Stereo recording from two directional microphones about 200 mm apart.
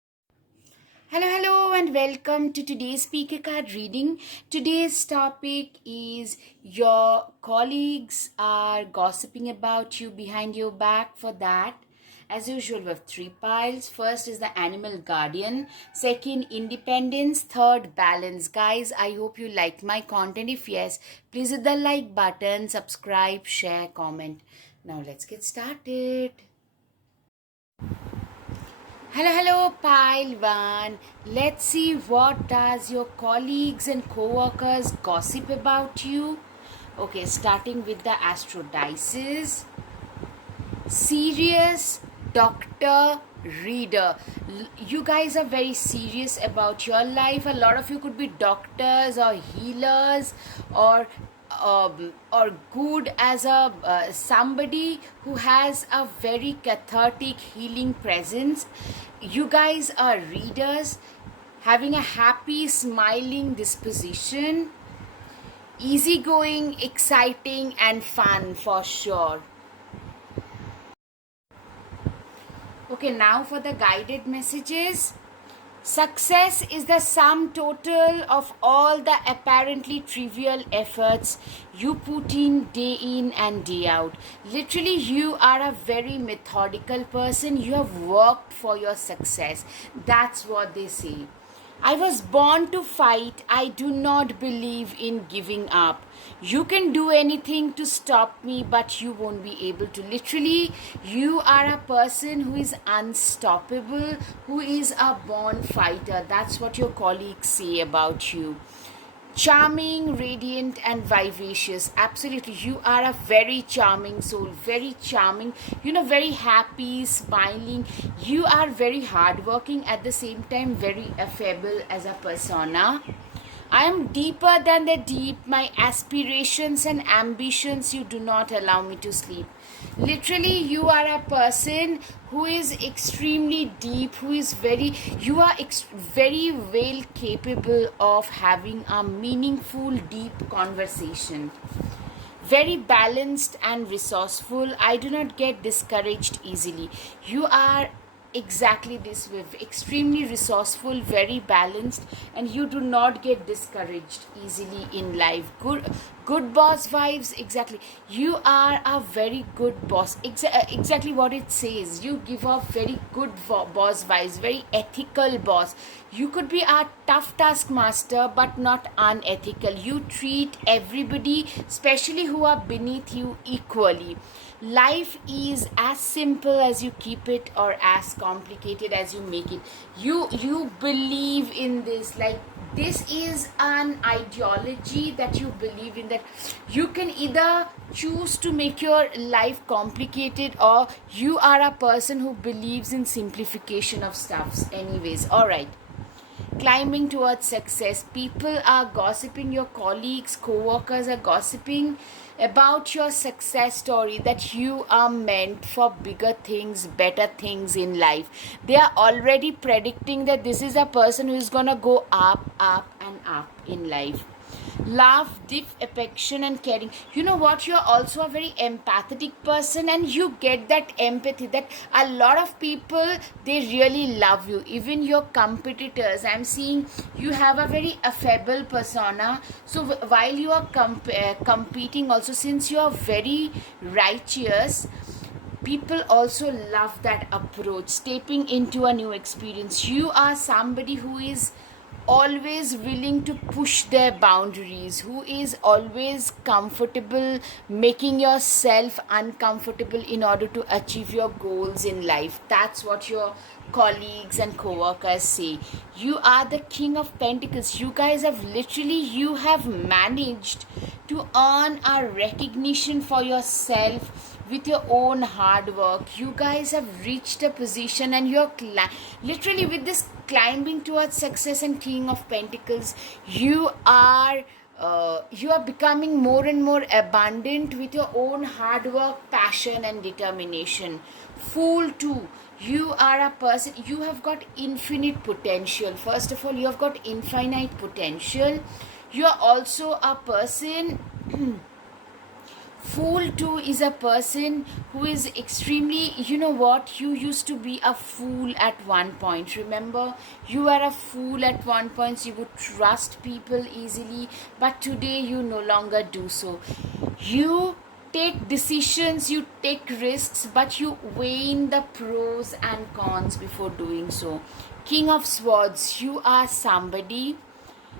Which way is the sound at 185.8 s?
45° right (ahead or behind).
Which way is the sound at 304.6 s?
45° right (ahead or behind).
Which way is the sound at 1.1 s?
40° right (ahead or behind).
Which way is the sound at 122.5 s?
40° right (ahead or behind).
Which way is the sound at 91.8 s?
30° right (ahead or behind).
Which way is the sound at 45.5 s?
40° right (ahead or behind).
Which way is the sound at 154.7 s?
35° right (ahead or behind).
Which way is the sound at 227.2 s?
40° right (ahead or behind).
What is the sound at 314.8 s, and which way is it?
A woman's voice, 35° right (ahead or behind).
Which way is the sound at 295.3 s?
40° right (ahead or behind).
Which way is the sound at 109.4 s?
35° right (ahead or behind).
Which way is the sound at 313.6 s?
35° right (ahead or behind).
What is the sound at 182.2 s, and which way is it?
A woman's voice, 50° right (ahead or behind).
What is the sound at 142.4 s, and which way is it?
A woman's voice, 30° right (ahead or behind).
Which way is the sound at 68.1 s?
40° right (ahead or behind).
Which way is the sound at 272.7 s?
35° right (ahead or behind).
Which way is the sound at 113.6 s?
35° right (ahead or behind).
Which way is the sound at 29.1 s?
45° right (ahead or behind).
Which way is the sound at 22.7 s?
40° right (ahead or behind).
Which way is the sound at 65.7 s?
40° right (ahead or behind).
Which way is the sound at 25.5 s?
40° right (ahead or behind).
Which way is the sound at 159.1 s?
40° right (ahead or behind).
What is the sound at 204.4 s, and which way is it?
A woman's voice, 35° right (ahead or behind).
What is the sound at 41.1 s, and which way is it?
A woman's voice, 40° right (ahead or behind).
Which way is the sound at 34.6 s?
40° right (ahead or behind).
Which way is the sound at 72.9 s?
40° right (ahead or behind).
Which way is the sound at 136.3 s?
40° right (ahead or behind).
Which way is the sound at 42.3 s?
45° right (ahead or behind).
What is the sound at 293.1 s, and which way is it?
Speech, 40° right (ahead or behind).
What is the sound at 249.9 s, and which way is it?
Speech, 40° right (ahead or behind).